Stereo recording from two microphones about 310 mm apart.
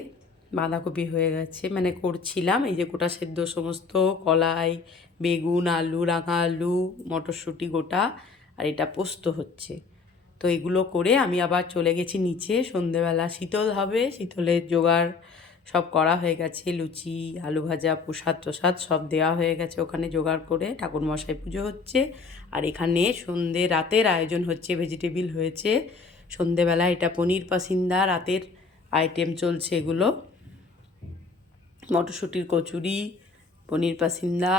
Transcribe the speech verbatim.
বাঁধাকপি হয়ে গেছে, মানে করছিলাম। এই যে গোটা সেদ্ধ সমস্ত কলাই, বেগুন, আলু, রাঙা আলু, মটরশুঁটি গোটা, আর এটা পোস্ত হচ্ছে। তো এগুলো করে আমি আবার চলে গেছি নিচে। সন্ধেবেলা শীতল হবে, শীতলের জোগাড় সব করা হয়ে গেছে। লুচি, আলু ভাজা, প্রসাদ প্রসাদ সব দেওয়া হয়ে গেছে ওখানে জোগাড় করে। ঠাকুরমশাই পুজো হচ্ছে, আর এখানে সন্ধে রাতের আয়োজন হচ্ছে। ভেজিটেবিল হয়েছে সন্ধেবেলা, এটা পনির পাসিন্দা রাতের আইটেম চলছে। এগুলো মটরশুঁটির কচুরি, পনির পাসিন্দা,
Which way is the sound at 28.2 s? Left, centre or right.
Centre.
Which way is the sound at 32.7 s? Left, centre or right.
Right.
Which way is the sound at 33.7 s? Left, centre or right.
Centre.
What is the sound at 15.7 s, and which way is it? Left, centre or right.
Speech, centre.